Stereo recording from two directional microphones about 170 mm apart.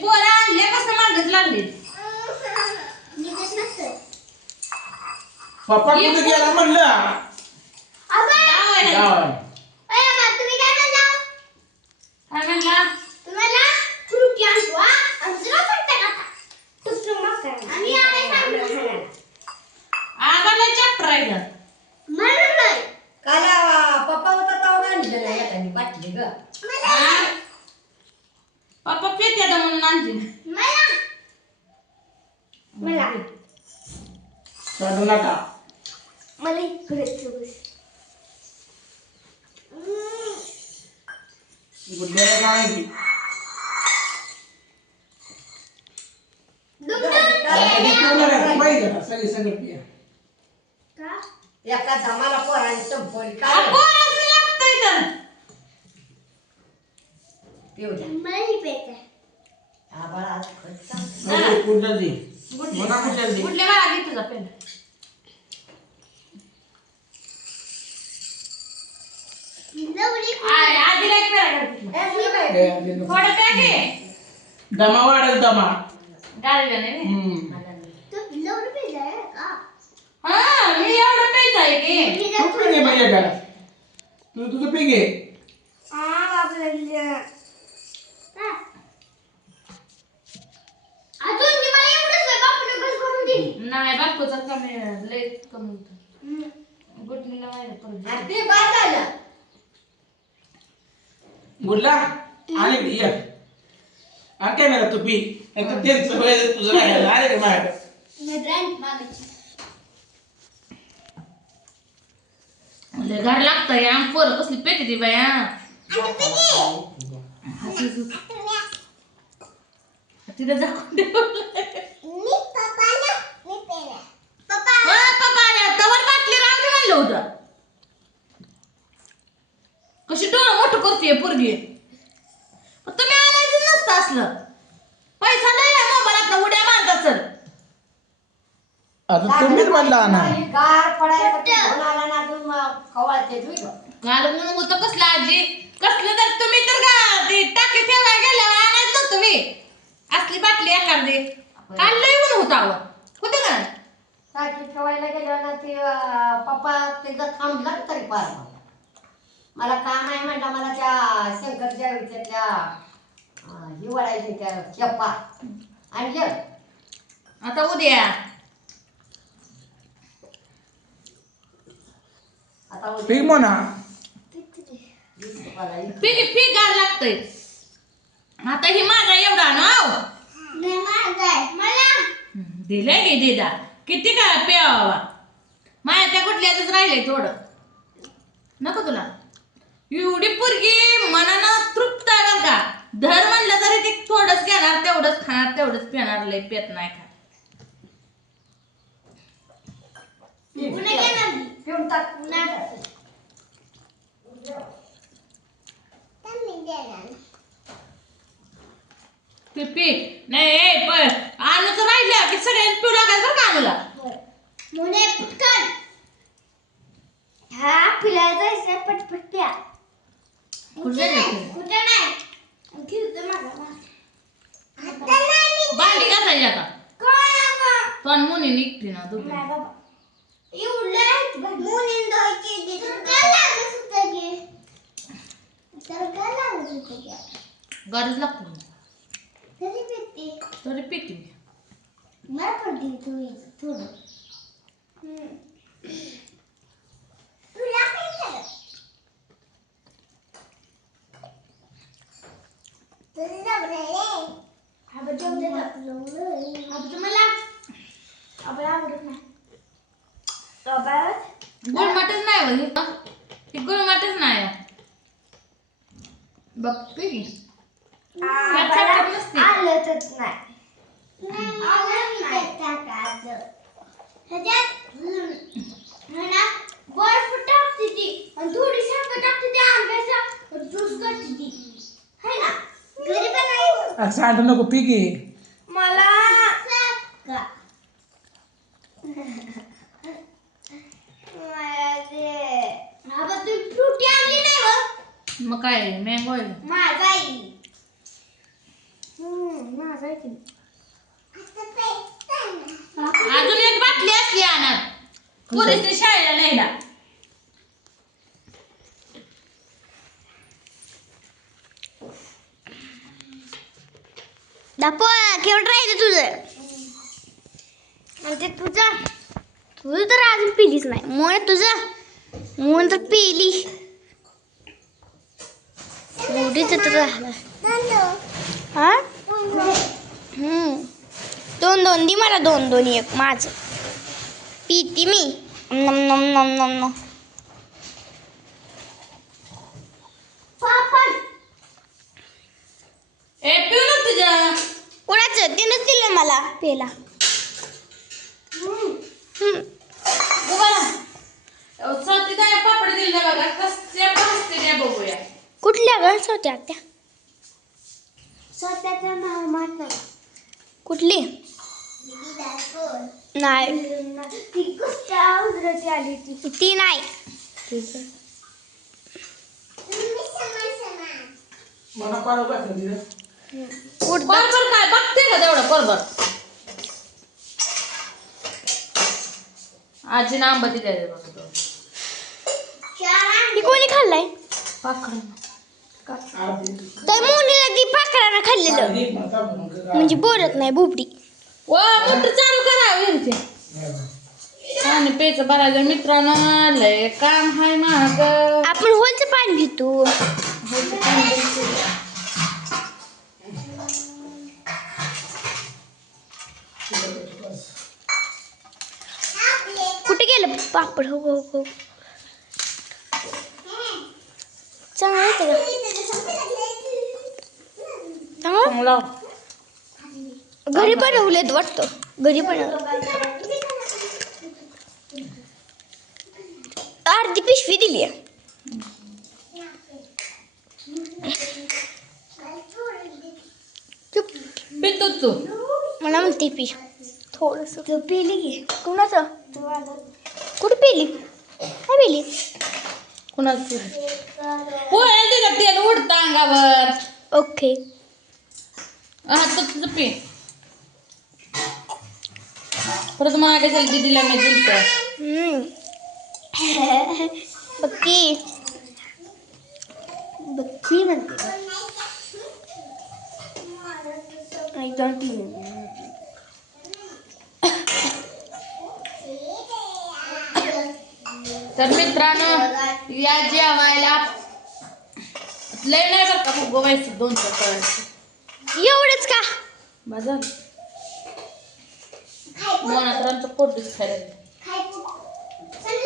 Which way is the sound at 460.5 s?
40° left (ahead or behind).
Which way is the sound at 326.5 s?
Centre (ahead or behind).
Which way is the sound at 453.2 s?
35° right (ahead or behind).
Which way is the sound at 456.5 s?
35° left (ahead or behind).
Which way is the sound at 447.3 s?
5° left (ahead or behind).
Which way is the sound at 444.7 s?
50° left (ahead or behind).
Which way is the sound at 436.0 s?
5° right (ahead or behind).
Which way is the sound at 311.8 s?
Centre (ahead or behind).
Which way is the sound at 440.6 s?
10° left (ahead or behind).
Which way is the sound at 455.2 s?
10° right (ahead or behind).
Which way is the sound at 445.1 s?
40° left (ahead or behind).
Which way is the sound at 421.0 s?
20° right (ahead or behind).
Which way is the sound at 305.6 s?
10° left (ahead or behind).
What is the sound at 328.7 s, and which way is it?
A child's voice, 10° left (ahead or behind).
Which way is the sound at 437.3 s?
10° left (ahead or behind).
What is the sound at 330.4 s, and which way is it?
A child's voice, 5° left (ahead or behind).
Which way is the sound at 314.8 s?
10° right (ahead or behind).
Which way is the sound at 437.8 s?
35° left (ahead or behind).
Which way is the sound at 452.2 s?
5° left (ahead or behind).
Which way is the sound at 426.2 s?
10° right (ahead or behind).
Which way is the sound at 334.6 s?
Centre (ahead or behind).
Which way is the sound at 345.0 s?
5° right (ahead or behind).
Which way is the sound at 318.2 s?
25° right (ahead or behind).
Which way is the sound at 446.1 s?
35° right (ahead or behind).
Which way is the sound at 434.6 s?
5° right (ahead or behind).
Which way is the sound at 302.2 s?
25° right (ahead or behind).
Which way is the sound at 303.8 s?
Centre (ahead or behind).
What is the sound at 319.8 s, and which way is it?
Speech, centre (ahead or behind).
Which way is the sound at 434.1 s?
15° left (ahead or behind).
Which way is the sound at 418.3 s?
15° right (ahead or behind).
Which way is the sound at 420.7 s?
5° right (ahead or behind).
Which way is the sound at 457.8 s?
5° left (ahead or behind).